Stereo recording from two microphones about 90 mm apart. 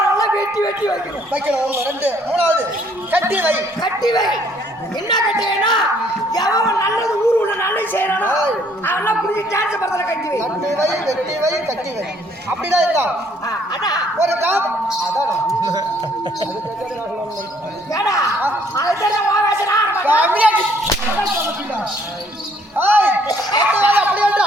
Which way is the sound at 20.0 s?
20° right (ahead or behind).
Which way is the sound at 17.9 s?
40° left (ahead or behind).